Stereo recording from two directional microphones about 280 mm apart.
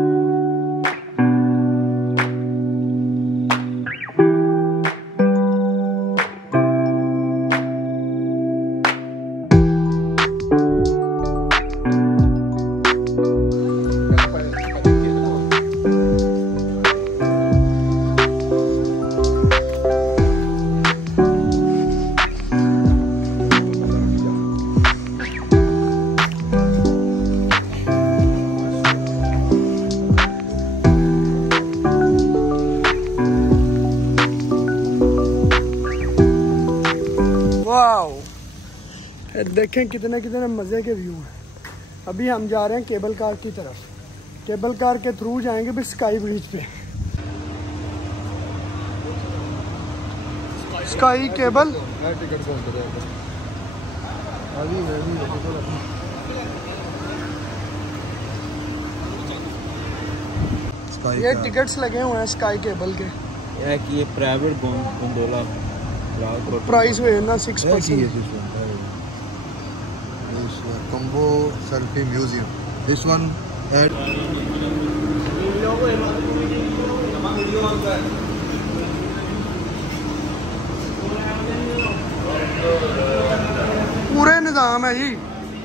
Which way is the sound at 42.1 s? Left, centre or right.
Centre.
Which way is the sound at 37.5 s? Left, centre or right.
Centre.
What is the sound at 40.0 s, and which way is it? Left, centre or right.
Speech, centre.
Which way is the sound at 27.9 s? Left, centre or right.
Centre.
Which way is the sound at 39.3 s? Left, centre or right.
Left.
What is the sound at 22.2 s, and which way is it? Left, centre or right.
Music, centre.